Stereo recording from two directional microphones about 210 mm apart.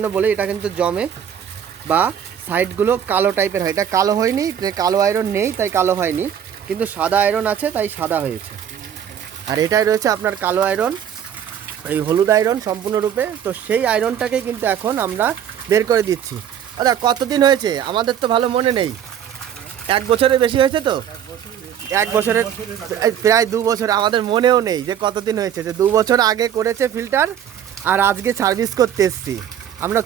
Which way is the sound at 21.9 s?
10° right (ahead or behind).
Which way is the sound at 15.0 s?
10° right (ahead or behind).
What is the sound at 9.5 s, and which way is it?
Speech, 15° right (ahead or behind).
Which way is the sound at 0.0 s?
10° right (ahead or behind).